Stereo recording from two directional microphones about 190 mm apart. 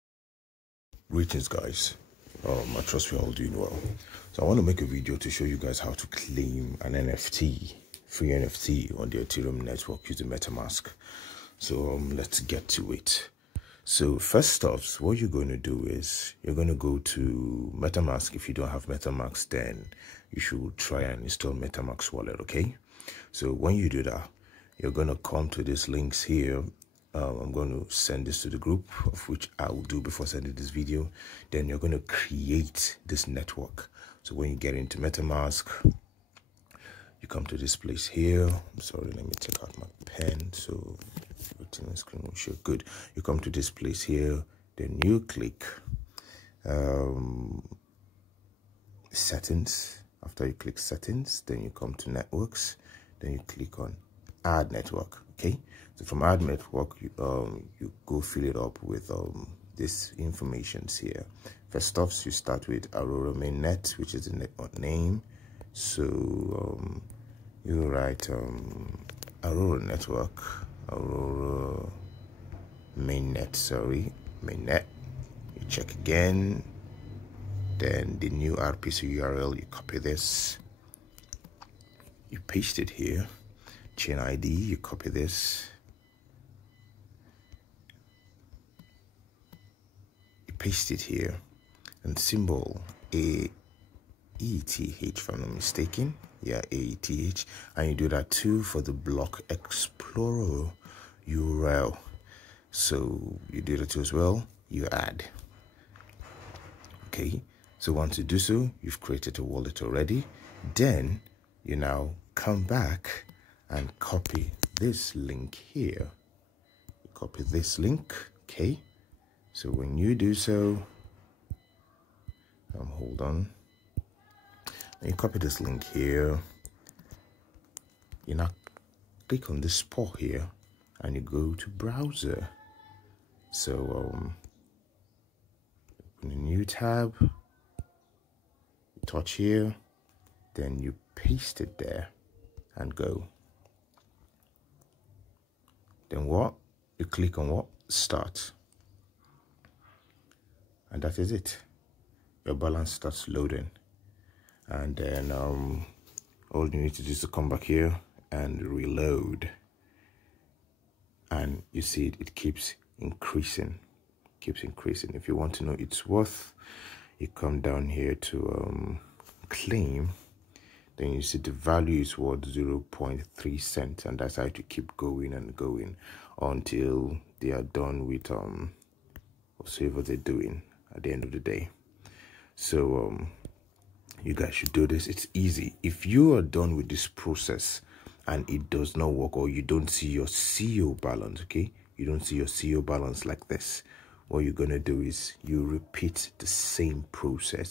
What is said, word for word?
Greetings guys, um, I trust we're all doing well. So I want to make a video to show you guys how to claim an N F T, free N F T on the Ethereum network using MetaMask. So um, let's get to it. So first off, what you're going to do is you're going to go to MetaMask. If you don't have MetaMask, then you should try and install MetaMask wallet, okay? So when you do that, you're going to come to these links here. Uh, I'm going to send this to the group, of which I will do before sending this video. Then you're going to create this network. So when you get into MetaMask, you come to this place here. I'm sorry, let me take out my pen so everything is screen will show. Good. You come to this place here. Then you click um, settings. After you click settings, then you come to networks. Then you click on add network. Okay, so from add network, you, um, you go fill it up with um, this information here. First off, you start with Aurora Mainnet, which is the network name. So um, you write um, Aurora Network, Aurora Mainnet, sorry, Mainnet. You check again. Then the new R P C U R L, you copy this. You paste it here. Chain I D, you copy this. You paste it here. And symbol A E T H, if I'm not mistaken. Yeah, A E T H. And you do that too for the Block Explorer U R L. So you do that too as well. You add. Okay. So once you do so, you've created a wallet already. Then you now come back and copy this link here. Copy this link, okay? So when you do so, um, hold on. And you copy this link here. You now click on this spot here and you go to browser. So um, open a new tab, you touch here, then you paste it there and go. Then what? You click on what? Start. And that is it. Your balance starts loading. And then um, all you need to do is to come back here and reload. And you see it, it keeps increasing. Keeps increasing. If you want to know its worth, you come down here to um, claim. Then you see the value is worth zero point three cents, and that's how to keep going and going until they are done with um whatever they're doing at the end of the day. So um you guys should do this. It's easy. If you are done with this process and it does not work, or you don't see your C O balance, okay, you don't see your C O balance like this, what you're gonna do is you repeat the same process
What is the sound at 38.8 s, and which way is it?
Speech, 40° left (ahead or behind).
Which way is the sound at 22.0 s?
15° left (ahead or behind).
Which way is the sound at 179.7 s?
5° left (ahead or behind).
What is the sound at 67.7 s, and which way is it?
Speech, 15° left (ahead or behind).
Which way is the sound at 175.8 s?
Centre (ahead or behind).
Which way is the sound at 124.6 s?
15° left (ahead or behind).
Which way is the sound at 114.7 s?
10° left (ahead or behind).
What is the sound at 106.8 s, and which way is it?
Speech, 10° left (ahead or behind).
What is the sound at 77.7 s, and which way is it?
Speech, centre (ahead or behind).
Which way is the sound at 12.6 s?
10° left (ahead or behind).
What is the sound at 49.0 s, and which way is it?
Speech, 15° left (ahead or behind).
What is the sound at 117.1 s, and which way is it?
Speech, 15° left (ahead or behind).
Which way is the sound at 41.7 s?
15° left (ahead or behind).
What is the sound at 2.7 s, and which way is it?
Speech, 40° left (ahead or behind).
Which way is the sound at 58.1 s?
15° left (ahead or behind).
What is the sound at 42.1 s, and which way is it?
Speech, centre (ahead or behind).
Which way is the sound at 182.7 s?
5° left (ahead or behind).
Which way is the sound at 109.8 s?
10° left (ahead or behind).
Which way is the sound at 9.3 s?
15° left (ahead or behind).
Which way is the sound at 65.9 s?
5° left (ahead or behind).